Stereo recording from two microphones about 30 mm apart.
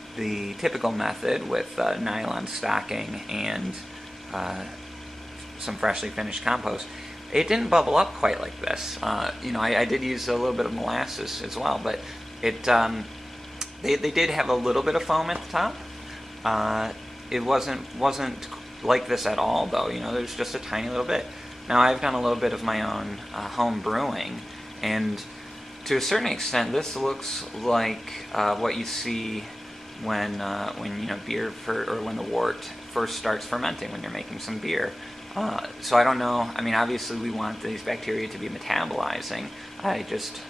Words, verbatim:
the typical method with uh, nylon stocking and uh, some freshly finished compost, it didn't bubble up quite like this. Uh, you know, I, I did use a little bit of molasses as well, but it um, they, they did have a little bit of foam at the top. Uh, it wasn't wasn't like this at all, though. You know, there's just a tiny little bit. Now, I've done a little bit of my own uh, home brewing, and to a certain extent, this looks like uh, what you see when uh, when you know beer for, or when the wort first starts fermenting when you're making some beer. Uh, so I don't know. I mean, obviously we want these bacteria to be metabolizing. I just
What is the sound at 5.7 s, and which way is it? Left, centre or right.
Speech, centre.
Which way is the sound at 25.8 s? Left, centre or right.
Centre.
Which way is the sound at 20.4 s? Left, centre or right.
Centre.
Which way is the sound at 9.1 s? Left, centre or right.
Centre.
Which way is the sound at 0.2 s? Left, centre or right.
Centre.